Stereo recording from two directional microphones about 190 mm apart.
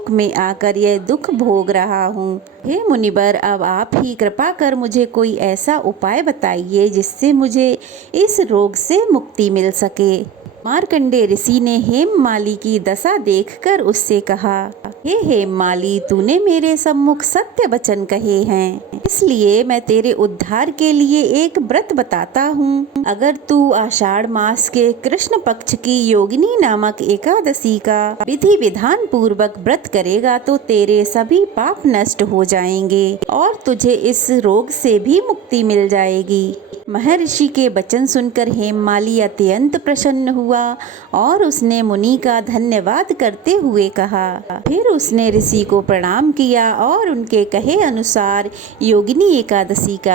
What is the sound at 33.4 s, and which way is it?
A woman's voice, 40° right (ahead or behind).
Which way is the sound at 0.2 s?
45° right (ahead or behind).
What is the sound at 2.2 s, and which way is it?
A woman's voice, 40° right (ahead or behind).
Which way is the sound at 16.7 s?
40° right (ahead or behind).